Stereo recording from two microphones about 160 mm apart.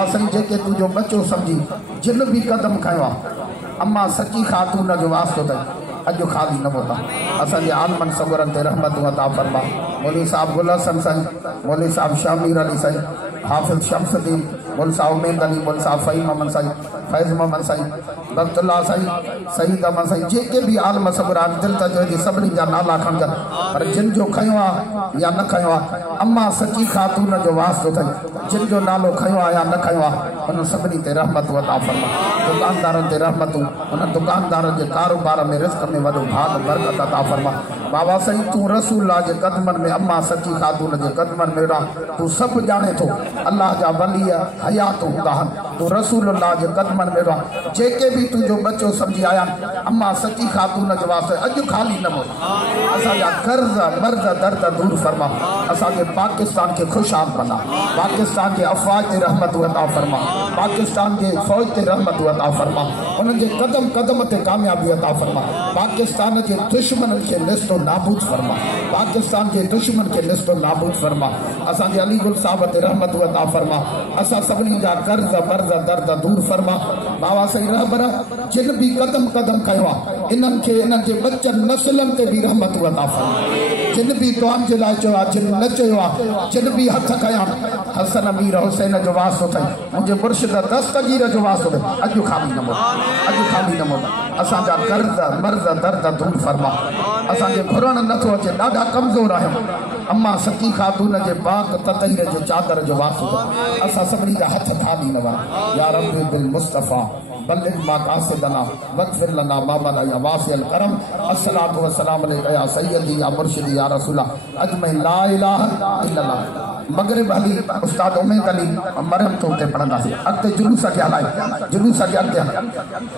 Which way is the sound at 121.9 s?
5° left (ahead or behind).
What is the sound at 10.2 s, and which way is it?
A man's voice, 25° left (ahead or behind).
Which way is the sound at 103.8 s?
45° left (ahead or behind).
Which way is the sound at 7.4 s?
30° left (ahead or behind).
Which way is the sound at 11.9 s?
15° left (ahead or behind).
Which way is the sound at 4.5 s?
35° left (ahead or behind).